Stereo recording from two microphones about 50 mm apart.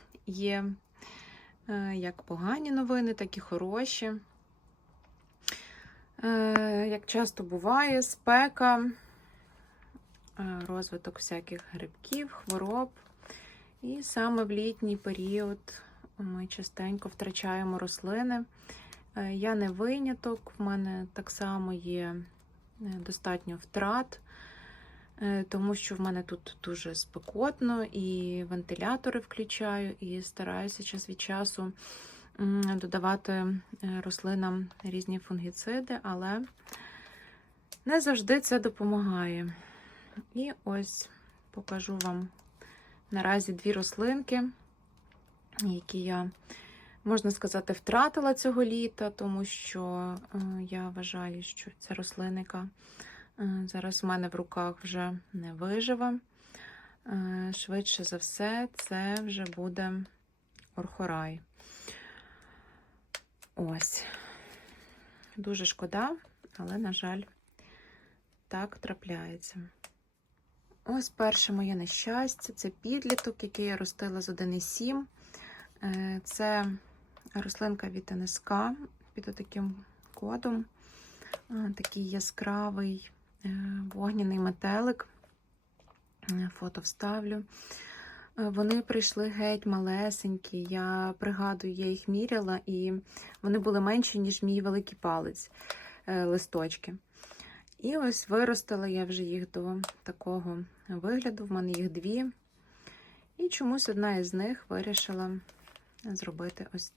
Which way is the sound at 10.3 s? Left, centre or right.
Left.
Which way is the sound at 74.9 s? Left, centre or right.
Left.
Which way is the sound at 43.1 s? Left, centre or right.
Left.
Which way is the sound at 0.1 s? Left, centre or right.
Left.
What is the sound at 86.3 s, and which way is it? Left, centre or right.
Speech, left.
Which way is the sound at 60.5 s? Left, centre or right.
Left.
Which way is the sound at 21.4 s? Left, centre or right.
Left.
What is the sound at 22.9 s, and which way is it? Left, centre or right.
Speech, left.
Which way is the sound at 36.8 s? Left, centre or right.
Left.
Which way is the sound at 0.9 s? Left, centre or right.
Centre.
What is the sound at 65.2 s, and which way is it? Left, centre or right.
Speech, left.